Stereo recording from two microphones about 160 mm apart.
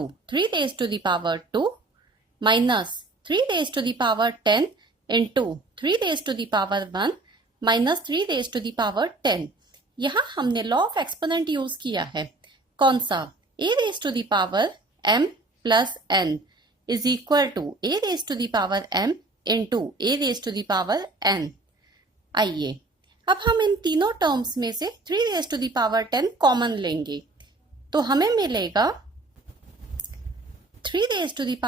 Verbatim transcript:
three raised to the power two minus three raised to the power ten into three raised to the power one minus three raised to the power ten. यहाँ हमने law of exponent use किया है. कौन सा? a raised to the power m plus n is equal to a raised to the power m into a raised to the power n. आइए अब हम इन तीनों टर्म्स में से three raised to the power ten common लेंगे तो हमें मिलेगा three raised to the power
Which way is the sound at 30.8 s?
30° right (ahead or behind).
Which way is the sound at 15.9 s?
25° right (ahead or behind).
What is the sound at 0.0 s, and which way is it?
A woman's voice, 30° right (ahead or behind).